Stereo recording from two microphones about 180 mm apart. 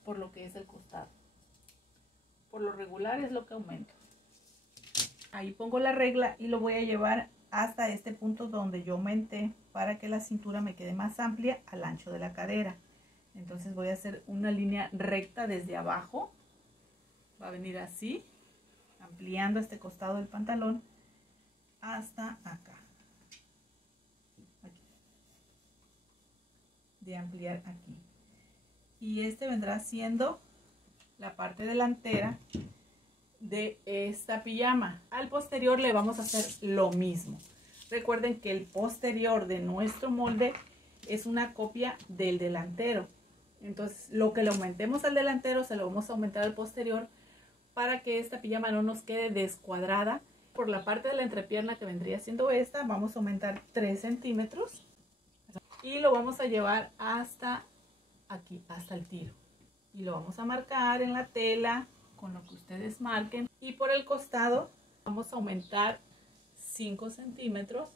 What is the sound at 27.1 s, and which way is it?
Speech, 25° right (ahead or behind).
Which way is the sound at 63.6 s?
20° right (ahead or behind).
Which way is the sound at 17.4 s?
5° right (ahead or behind).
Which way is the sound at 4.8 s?
20° left (ahead or behind).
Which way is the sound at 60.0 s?
20° right (ahead or behind).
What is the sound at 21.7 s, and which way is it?
Speech, 20° right (ahead or behind).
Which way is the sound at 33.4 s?
20° right (ahead or behind).